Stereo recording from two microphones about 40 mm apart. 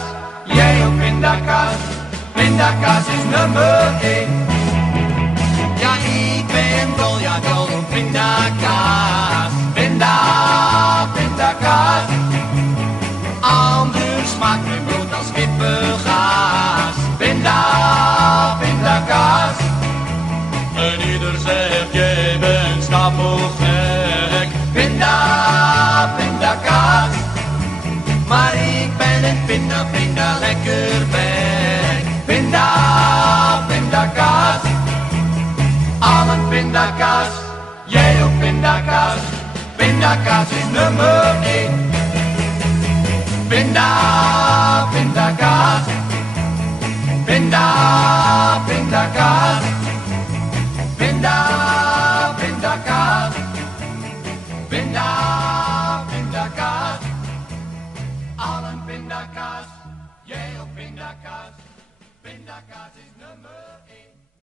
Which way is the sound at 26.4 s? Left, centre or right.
Centre.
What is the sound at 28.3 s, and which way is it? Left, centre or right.
Music, left.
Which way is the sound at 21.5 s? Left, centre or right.
Centre.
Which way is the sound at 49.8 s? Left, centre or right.
Centre.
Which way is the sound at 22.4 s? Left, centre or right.
Left.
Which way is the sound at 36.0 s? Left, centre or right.
Left.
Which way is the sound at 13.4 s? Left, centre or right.
Centre.